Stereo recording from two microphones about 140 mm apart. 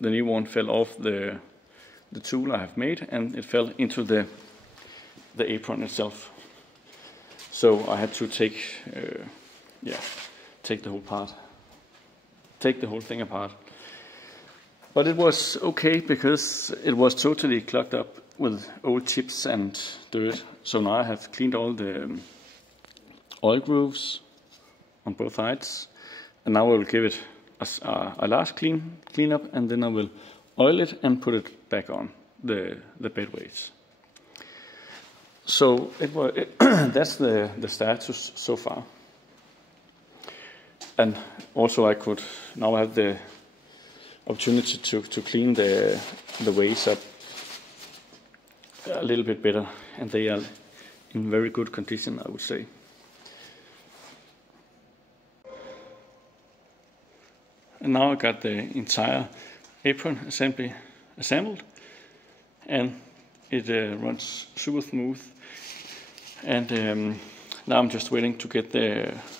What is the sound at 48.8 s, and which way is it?
Speech, 15° left (ahead or behind).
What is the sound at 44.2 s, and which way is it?
Speech, 45° left (ahead or behind).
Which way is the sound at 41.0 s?
15° left (ahead or behind).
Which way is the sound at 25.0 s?
15° left (ahead or behind).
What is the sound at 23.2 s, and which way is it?
Speech, 40° left (ahead or behind).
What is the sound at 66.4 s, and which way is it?
Speech, 10° left (ahead or behind).